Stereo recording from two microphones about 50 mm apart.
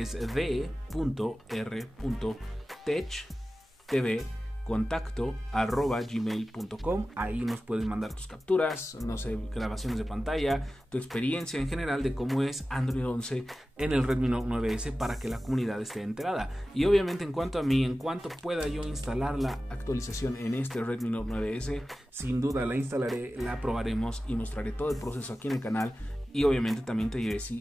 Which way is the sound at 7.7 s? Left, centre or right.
Right.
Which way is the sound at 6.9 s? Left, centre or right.
Right.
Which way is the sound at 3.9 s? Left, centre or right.
Centre.